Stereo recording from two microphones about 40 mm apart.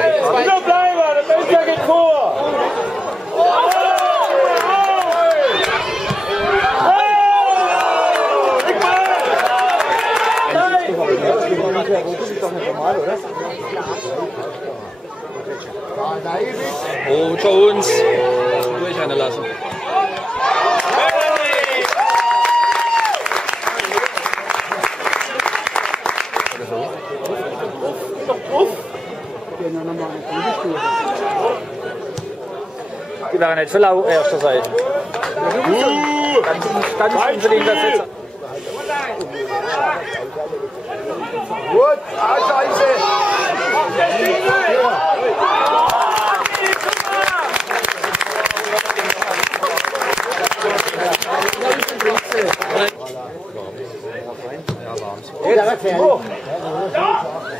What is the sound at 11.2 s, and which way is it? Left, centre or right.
Chatter, centre.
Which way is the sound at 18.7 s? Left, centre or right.
Centre.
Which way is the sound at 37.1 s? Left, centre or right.
Right.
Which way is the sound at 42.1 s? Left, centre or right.
Centre.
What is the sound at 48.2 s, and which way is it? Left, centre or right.
Applause, right.